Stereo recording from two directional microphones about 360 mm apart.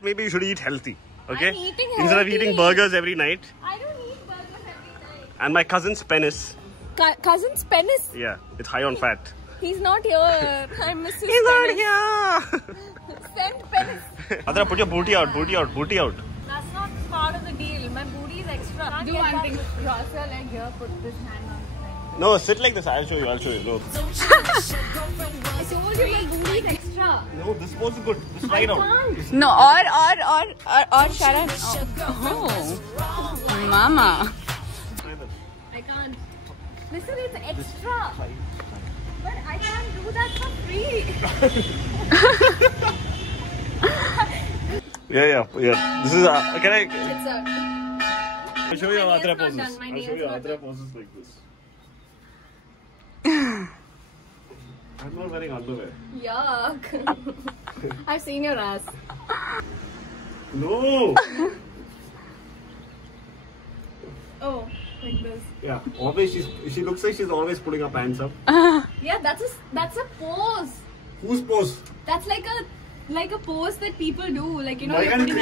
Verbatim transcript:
maybe you should eat healthy. Okay? I'm eating healthy. Instead of eating burgers every night. I don't eat burgers every night. And my cousin's penis. Co cousin's penis? Yeah, it's high on fat. He's not here. I miss his He's penis. not here. Send penis. Adra, put your booty out, booty out, booty out. That's not part of the deal. My booty is extra. Can't Do one thing. Cross your leg here, put this hand on the leg. No, sit like this. I'll show you, I'll show you. Look. I told you my booty is extra. No, this pose is good. This right out. No, or, or, or, or, or Sharon. Oh. oh. Mama. I can't. Listen, it's extra. But I can't do that for free. yeah, yeah, yeah. This is. Uh, can I? It's a. I'll show you other poses. I'll show you other poses like this. I'm not wearing underwear. Yuck. I've seen your ass. No. Oh. Like this. Yeah, always she's she looks like she's always putting her pants up. Uh, yeah, that's a that's a pose. Whose pose? That's like a like a pose that people do. Like you know. You're putting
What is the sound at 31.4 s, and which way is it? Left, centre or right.
Music, centre.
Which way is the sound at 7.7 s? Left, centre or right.
Centre.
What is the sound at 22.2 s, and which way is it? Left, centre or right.
A woman's voice, centre.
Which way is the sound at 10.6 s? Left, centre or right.
Centre.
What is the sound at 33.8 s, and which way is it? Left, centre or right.
A woman's voice, centre.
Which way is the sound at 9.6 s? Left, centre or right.
Left.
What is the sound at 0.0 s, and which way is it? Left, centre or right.
Speech, centre.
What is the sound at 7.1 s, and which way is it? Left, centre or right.
A woman's voice, left.